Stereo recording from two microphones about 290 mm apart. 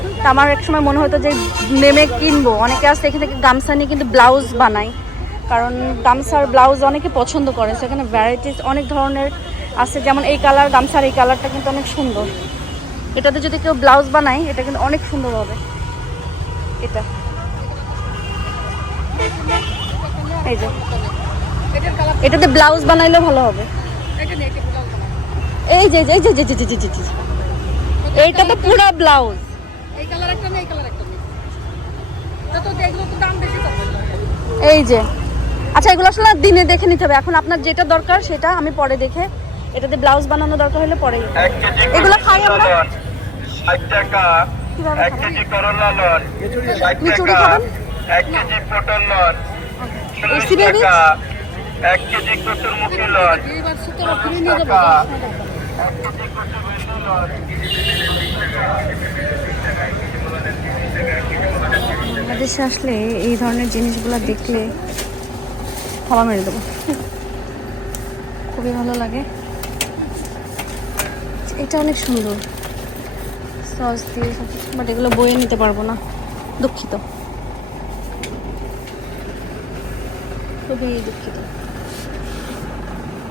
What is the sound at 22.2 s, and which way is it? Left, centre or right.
Speech, centre.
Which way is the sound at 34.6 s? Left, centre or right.
Centre.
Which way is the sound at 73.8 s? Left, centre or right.
Centre.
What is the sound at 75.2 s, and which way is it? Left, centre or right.
Speech, left.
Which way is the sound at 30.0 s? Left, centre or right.
Left.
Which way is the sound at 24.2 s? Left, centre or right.
Left.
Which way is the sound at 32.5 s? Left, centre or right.
Left.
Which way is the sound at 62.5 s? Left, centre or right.
Centre.